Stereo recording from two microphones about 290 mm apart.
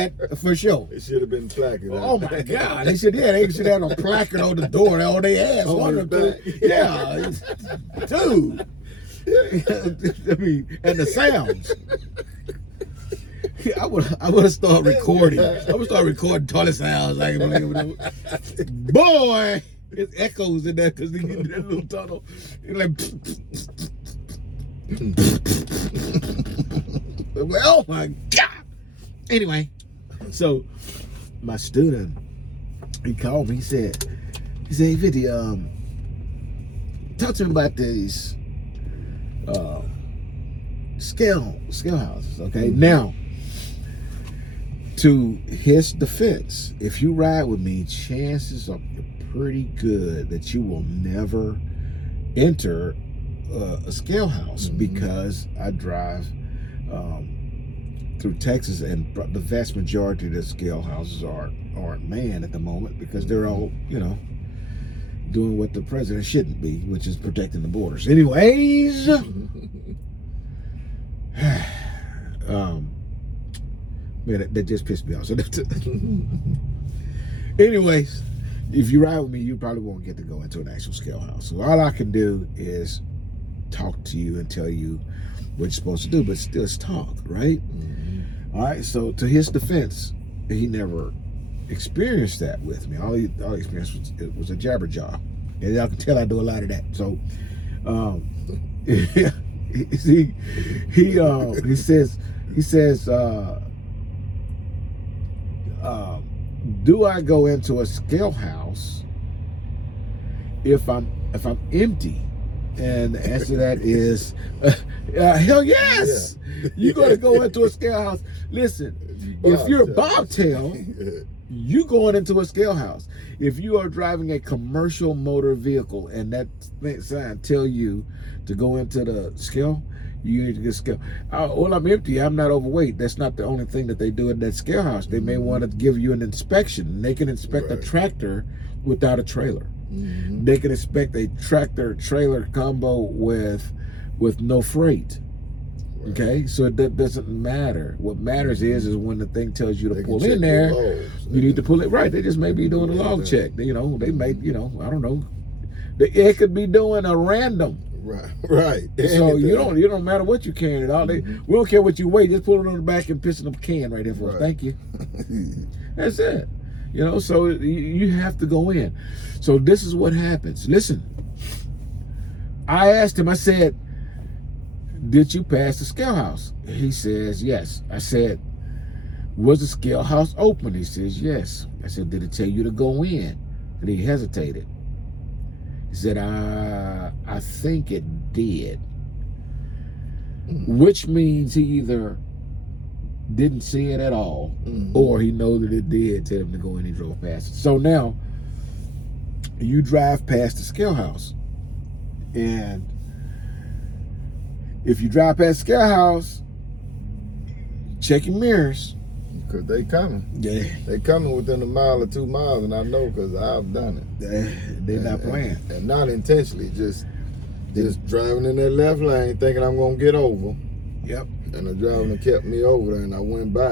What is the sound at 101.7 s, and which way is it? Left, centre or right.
Speech, centre.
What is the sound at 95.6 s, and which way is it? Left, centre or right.
Speech, centre.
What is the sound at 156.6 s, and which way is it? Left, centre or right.
Speech, centre.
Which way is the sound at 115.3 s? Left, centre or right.
Centre.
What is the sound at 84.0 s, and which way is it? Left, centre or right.
Speech, centre.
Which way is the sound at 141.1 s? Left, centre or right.
Centre.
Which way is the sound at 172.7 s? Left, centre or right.
Centre.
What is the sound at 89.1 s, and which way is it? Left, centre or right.
Speech, centre.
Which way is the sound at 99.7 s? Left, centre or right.
Centre.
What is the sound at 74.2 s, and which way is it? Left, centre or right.
Speech, centre.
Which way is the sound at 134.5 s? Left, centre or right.
Centre.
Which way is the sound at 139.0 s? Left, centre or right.
Centre.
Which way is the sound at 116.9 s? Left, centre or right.
Centre.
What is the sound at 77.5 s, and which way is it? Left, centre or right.
Speech, centre.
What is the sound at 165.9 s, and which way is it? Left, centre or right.
Speech, centre.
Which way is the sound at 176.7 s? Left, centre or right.
Centre.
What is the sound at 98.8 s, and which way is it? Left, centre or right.
Cough, centre.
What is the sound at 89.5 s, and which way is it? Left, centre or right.
A man's voice, centre.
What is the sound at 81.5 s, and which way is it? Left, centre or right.
Speech, centre.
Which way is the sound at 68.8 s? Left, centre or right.
Centre.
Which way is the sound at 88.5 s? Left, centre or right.
Centre.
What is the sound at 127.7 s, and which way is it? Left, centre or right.
Speech, centre.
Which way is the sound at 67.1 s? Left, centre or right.
Centre.